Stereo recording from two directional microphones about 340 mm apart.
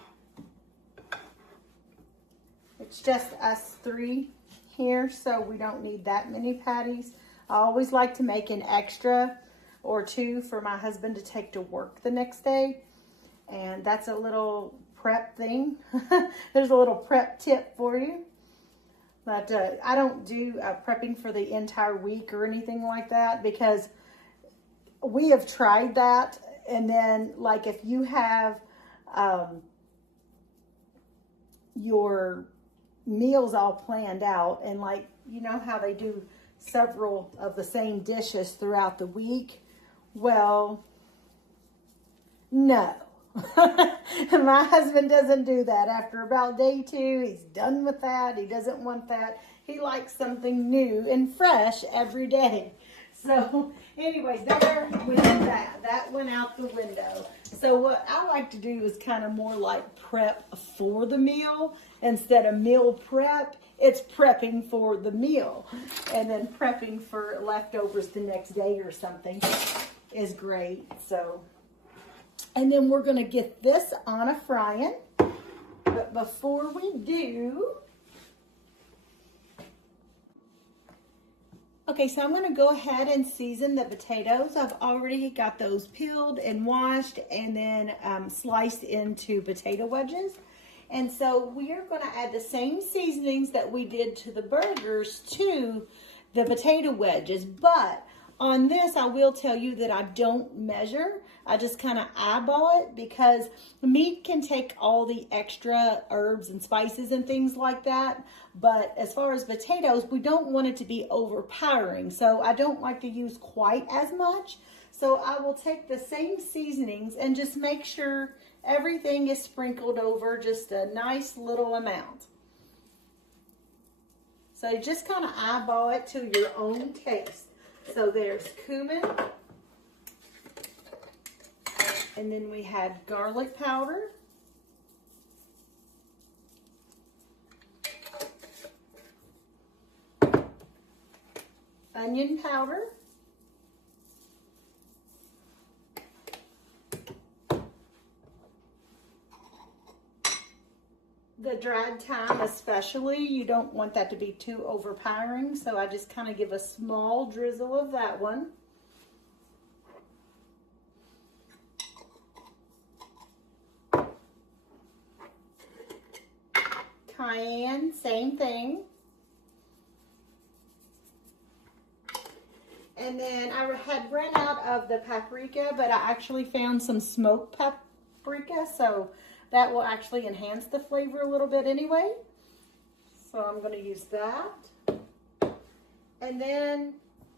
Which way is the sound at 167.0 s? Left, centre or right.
Centre.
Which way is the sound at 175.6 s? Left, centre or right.
Centre.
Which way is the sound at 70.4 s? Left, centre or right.
Centre.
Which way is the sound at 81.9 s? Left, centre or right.
Centre.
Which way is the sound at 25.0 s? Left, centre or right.
Centre.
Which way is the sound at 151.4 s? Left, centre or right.
Centre.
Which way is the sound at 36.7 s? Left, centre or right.
Centre.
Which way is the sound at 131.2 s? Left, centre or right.
Centre.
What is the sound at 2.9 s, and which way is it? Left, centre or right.
A woman's voice, centre.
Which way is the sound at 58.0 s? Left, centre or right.
Left.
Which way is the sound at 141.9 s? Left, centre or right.
Centre.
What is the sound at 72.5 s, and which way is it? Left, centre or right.
A woman's voice, centre.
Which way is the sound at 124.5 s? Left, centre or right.
Centre.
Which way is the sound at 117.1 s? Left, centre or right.
Centre.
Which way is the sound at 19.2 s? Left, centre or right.
Centre.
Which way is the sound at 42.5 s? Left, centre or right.
Centre.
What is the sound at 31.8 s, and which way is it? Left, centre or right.
A woman's voice, centre.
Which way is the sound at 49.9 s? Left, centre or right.
Centre.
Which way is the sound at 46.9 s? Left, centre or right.
Centre.